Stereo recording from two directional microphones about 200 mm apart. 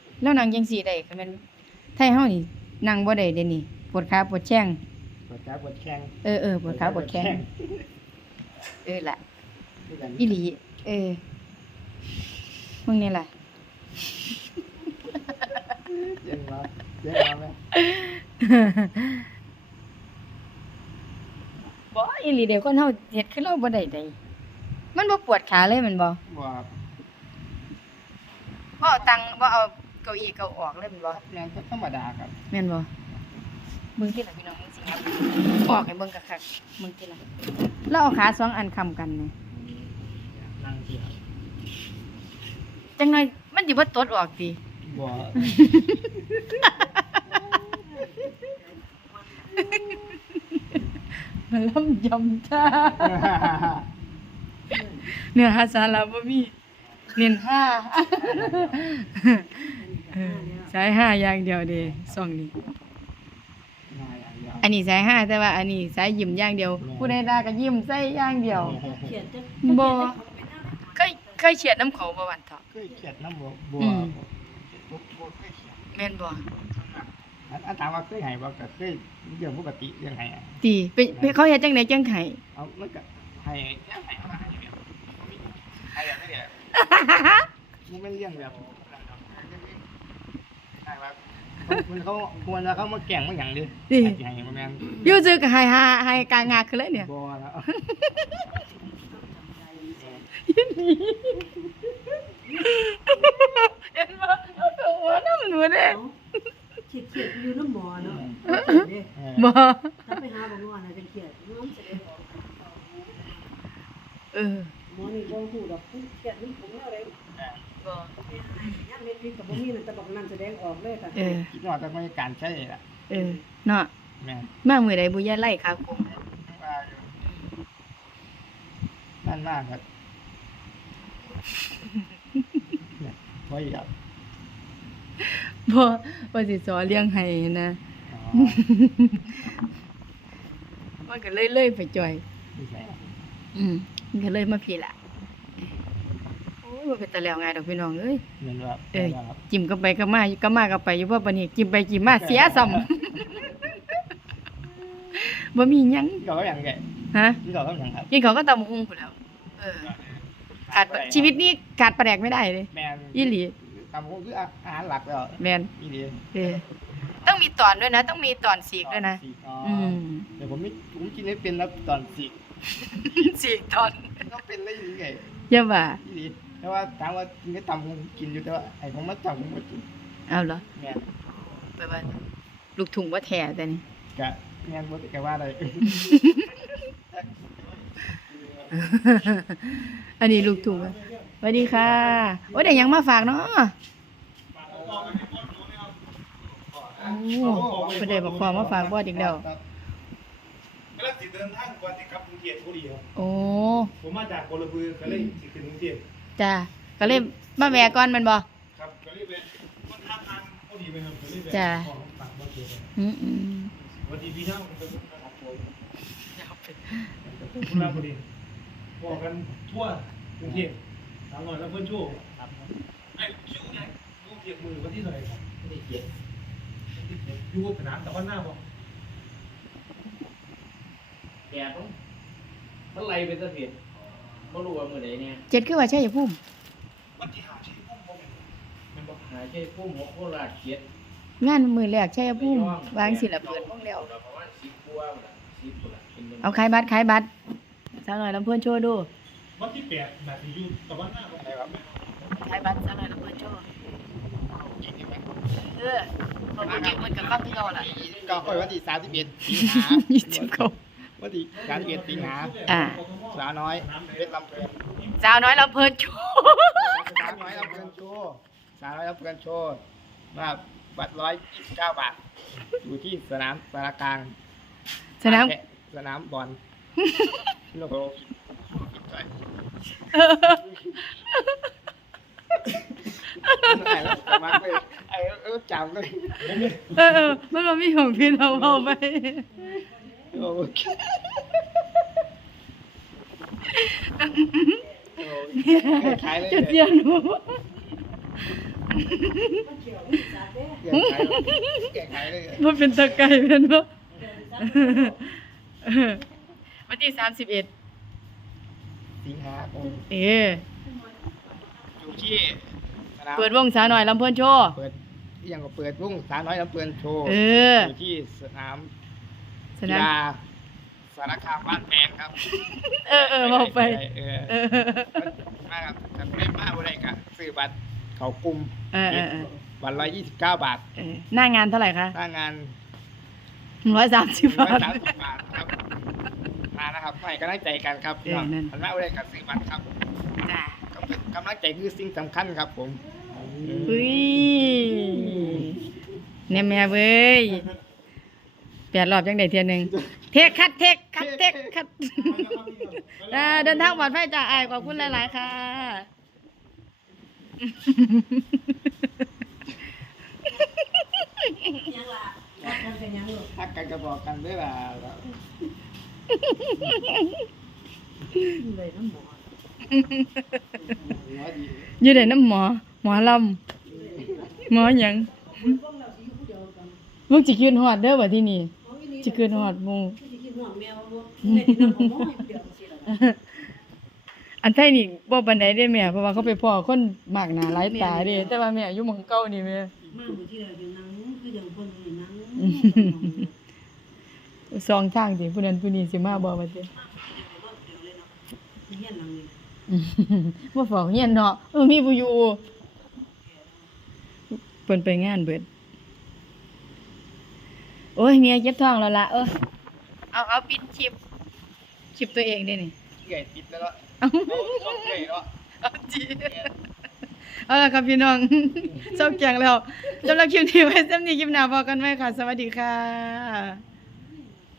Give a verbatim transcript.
แล้วนั่งจังซี่ได้ก็แม่นไทยเฮานี่นั่งบ่ได้เด้นี่ปวดขาปวดแข้งปวดขาปวดแข้งเออๆปวดขาปวดแข้งเออล่ะอีหลีเออมึงนี่ล่ะเจ๋งมากเจ๋งมากบ่อีหลีเดี๋ยวคนเฮาเฮ็ดคือเราบ่ได้ใดมันบ่ปวดขาเลยแม่นบ่บ่ครับบ่เอาตังบ่เอาเก้าอี้เก้าออกเลยแม่นบ่แรงธรรมดาครับแม่นบ่เบิ่งที่ล่ะพี่น้องมึงสิครับออกให้เบิ่งคักๆมึงที่ล่ะแล้วเอาขาสองอันค้ำกันนี่นั่งสิครับจังได๋มันสิบ่ตดออกติบ่มันล่ำยำจ้าเนื้อหาสาระบ่มีเน้นห้าใช้ห้าอย่างเดียวเด้สองนี้อันนี้ใช้ห้าแต่ว่าอันนี้ใช้ยิ้มอย่างเดียวผู้ใดด่าก็ยิ้มใส่อย่างเดียวบ่เคยเคยเฉียดน้ำเขาบ่วันเถาะเคยเฉียดน้ำบ่บ่บ่เคยเฉียดแม่นบ่อันถามว่าเคยให้บ่ก็เคยเรื่องปกติเรื่องให้ติเป็นเขาเฮ็ดจังได๋จังให้เอามันก็ให้จังให้มาให้แบบนี้มันเป็นเรื่องแบบใช่ครับมันเขาควรว่าเขามาแกล้งมาหยังดิสิให้บ่แม่นอยู่ซื่อก็ให้ให้กางาขึ้นเลยเนี่ยบ่แล้วเห็นบ่หัวน้ำหนูเด้เขียดๆอยู่น้ำหมอเนาะบ่ถ้าไปหาบ่งอนน่ะจะเขียดน้ำสิได้บ่เออหมอนี่บ่ฮู้ดอกเขียดนี่ผมเอาได้บ่ยามเม็ดนี่ก็บ่มีนั่นแต่บอกนั่นแสดงออกเลยค่ะเออคิดว่าแต่มันการใช้ล่ะเออเนาะแม่มามื้อใดบ่อย่าไล่ขาคงนั่นมากครับบ่อยครับบ่บ่สิสอนเลี้ยงให้นะมันก็เลยเลยไปจ่อยอืมมันก็เลยมาพี่ล่ะโอ้ยบ่เป็นตาแล้วง่ายดอกพี่น้องเอ้ยแม่นว่าเอ้ยจิ้มก็ไปก็มาก็มาก็ไปอยู่บ่ปานนี้จิ้มไปจิ้มมาเสียซ้ำบ่มีหยังกินข้าวกับหยังแกฮะกินข้าวกับหยังครับกินข้าวก็ตำบักหุ่งพุ่นแล้วเออขาดชีวิตนี้ขาดปลาแดกไม่ได้เลยแม่นอีหลีตำบักหุ่งคืออาหารหลักแล้วแม่นอีหลีเออต้องมีตอนด้วยนะต้องมีตอนสีกด้วยนะอืมแต่ผมไม่ผมกินให้เป็นแล้วตอนสีกสีกตอนต้องเป็นได้ยังไงอย่าว่าอีหลีแต่ว่าถามว่ากินก็ตำผมกินอยู่แต่ว่าไอ้ผมมาจับผมบ่กินอ้าวเหรอแม่นไปว่าลูกทุ่งบ่แท้แต่นี่ก็แม่นบ่ก็ว่าได้อันนี้ลูกทุ่งสวัสดีค่ะโอ้ยได้หยังมาฝากเนาะโอ้เพิ่นได้บอกความมาฝากบ่อีกแล้วกำลังสิเดินทางกว่าสิกลับกรุงเทพพอดีครับโอ้ผมมาจากกระบือก็เลยสิขึ้นกรุงเทพจ้ะก็เลยมาแวะก่อนแม่นบ่ครับก็เลยแวะมันทางทางพอดีมั้ยครับก็เลยแวะจ้ะฝากบ่เจออือๆสวัสดีพี่น้องทุกท่านครับผมอยากเป็นคุณลาพอดีบอกกันทั่วกรุงเทพสามร้อยแล้วเพิ่นโชว์ครับไอ้คิวเนี่ยกรุงเทพมือวันที่เท่าไหร่ครับวันที่เจ็ดอยู่สนามตะวันหน้าบ่ แดดต้องมันไหลเป็นตะเพียนไม่รู้ว่าเมื่อไหร่เนี่ยเจ็ดคือว่าใช่อย่าพุ่มวันที่หาใช่พุ่มโมเมนต์มันบอกหาใช่พุ่มหัวโคราชเจ็ดงานมือแรกใช่พุ่มวางศิลปะเปิดพวกเร็วเอาขายบัตรขายบัตรสักหน่อยลำเพื่อนโชว์ดูวันที่แปดนาทียูตะวันหน้าวันไหนครับขายบัตรสักหน่อยลำเพื่อนโชว์เออมันเก่งมันกับฟังที่เราแหละก็ค่อยวันที่สามสิบเอ็ดสิงหายี่สิบเก้าวันที่สามสิบเอ็ดสิงหาอ่าสาวน้อยเพชรลำเพลินสาวน้อยลำเพลินโชว์สาวน้อยลำเพลินโชว์สาวน้อยลำเพลินโชว์มาบัตรร้อยยี่สิบเก้าบาทอยู่ที่สนามสารกลางสนามสนามบอลโอ้โหไอ้แล้วมาไปไอ้เออจำเลยเออมันก็มีของพี่เราเอาไปโอเคขายเลยจะเจียนหนูมันเป็นตะไคร้เป็นปะวันที่สามสิบเอ็ดสิงหาคมเอออยู่ที่เปิดวงสาวน้อยลำเพลินโชว์เปิดยังก็เปิดวงสาวน้อยลำเพลินโชว์เอออยู่ที่สนามสนามสารคามบ้านแพงครับเออเออมาไปเออมาครับแต่ไม่ได้มาอะไรกันซื้อบัตรเขากลุ่มบัตรร้อยยี่สิบเก้าบาทหน้างานเท่าไหร่คะหน้างานร้อยสามสิบบาทร้อยสามสิบบาทครับมานะครับให้กำลังใจกันครับอันนั้นอะไรกับซื้อบัตรครับกำลังใจคือสิ่งสำคัญครับผมอุ้ยเนี่ยแม่เว้ยแปดรอบยังได้เทียนหนึ่งเทคคัดเทคคัดเทคคัดเดินทางปลอดภัยจ้าไอ้ขอบคุณหลายๆค่ะยังล่ะรักกันเป็นยังลูกรักกันก็บอกกันด้วยว่าเลยน้ำหมอยืดเลยน้ำหมอหมอลำหมอยังลูกจะคืนหอดเด้อว่าที่นี่จะคืนหอดมูอันไทยนี่บ่ปานใดเด้แม่เพราะว่าเขาไปพ้อคนมากหน้าหลายตาเด้แต่ว่าแม่อยู่หม้องเก่านี่แม่มาอยู่ที่เราอยู่นั่งคือจังเพิ่นนี่นั่งสองทางสิผู้นั้นผู้นี้สิมาบ่ว่าติเฮียนหลังนี่บ่ฟ้องเฮียนเนาะเออมีผู้อยู่เพิ่นไปงานเบิดโอ้ยเมียเจ็บท้องแล้วล่ะเออเอาเอาปิดคลิปคลิปตัวเองได้นี่ใหญ่ปิดแล้วเอาช่องใหญ่เนาะเอาจีเอาล่ะครับพี่น้องเศร้าแกงแล้วสำหรับคลิปนี้ไว้ซ้ำนี้คลิปหน้าพอกันไหมค่ะสวัสดีค่ะ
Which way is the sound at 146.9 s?
10° right (ahead or behind).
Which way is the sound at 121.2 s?
10° right (ahead or behind).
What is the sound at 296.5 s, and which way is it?
Speech, 20° right (ahead or behind).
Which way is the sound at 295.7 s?
20° right (ahead or behind).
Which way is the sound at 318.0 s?
5° left (ahead or behind).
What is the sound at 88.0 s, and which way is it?
Speech, 10° left (ahead or behind).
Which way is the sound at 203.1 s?
5° right (ahead or behind).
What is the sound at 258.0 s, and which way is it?
Speech, 10° left (ahead or behind).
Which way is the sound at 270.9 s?
5° left (ahead or behind).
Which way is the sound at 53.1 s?
5° left (ahead or behind).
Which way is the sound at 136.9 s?
10° right (ahead or behind).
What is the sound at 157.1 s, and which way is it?
A man's voice, 5° right (ahead or behind).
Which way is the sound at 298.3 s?
10° right (ahead or behind).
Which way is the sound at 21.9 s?
35° left (ahead or behind).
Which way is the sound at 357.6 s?
Centre (ahead or behind).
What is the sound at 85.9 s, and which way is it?
Speech, 10° right (ahead or behind).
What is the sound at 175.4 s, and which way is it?
A woman's voice, 10° right (ahead or behind).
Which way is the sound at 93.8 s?
10° right (ahead or behind).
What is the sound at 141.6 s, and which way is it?
Speech, 20° right (ahead or behind).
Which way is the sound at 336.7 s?
Centre (ahead or behind).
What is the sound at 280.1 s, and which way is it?
Speech, 5° right (ahead or behind).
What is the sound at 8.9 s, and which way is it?
Speech, 5° left (ahead or behind).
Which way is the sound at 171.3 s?
10° left (ahead or behind).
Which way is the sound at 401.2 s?
25° left (ahead or behind).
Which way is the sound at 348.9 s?
Centre (ahead or behind).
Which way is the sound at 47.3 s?
5° right (ahead or behind).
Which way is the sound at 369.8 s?
5° left (ahead or behind).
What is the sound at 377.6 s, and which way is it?
Speech, 25° left (ahead or behind).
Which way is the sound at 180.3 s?
5° right (ahead or behind).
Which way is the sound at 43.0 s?
10° left (ahead or behind).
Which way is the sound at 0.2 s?
Centre (ahead or behind).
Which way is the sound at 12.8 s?
5° left (ahead or behind).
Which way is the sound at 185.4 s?
5° right (ahead or behind).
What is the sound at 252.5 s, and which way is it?
Speech, 10° right (ahead or behind).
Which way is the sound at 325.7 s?
5° left (ahead or behind).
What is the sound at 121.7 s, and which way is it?
Speech, 5° left (ahead or behind).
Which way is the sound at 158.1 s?
5° right (ahead or behind).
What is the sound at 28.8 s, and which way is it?
A man's voice, 15° left (ahead or behind).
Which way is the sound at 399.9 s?
25° left (ahead or behind).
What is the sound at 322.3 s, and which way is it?
Speech, 5° right (ahead or behind).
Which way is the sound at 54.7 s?
Centre (ahead or behind).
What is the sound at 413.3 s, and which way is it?
Speech, 10° left (ahead or behind).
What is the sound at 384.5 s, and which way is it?
Speech, 10° left (ahead or behind).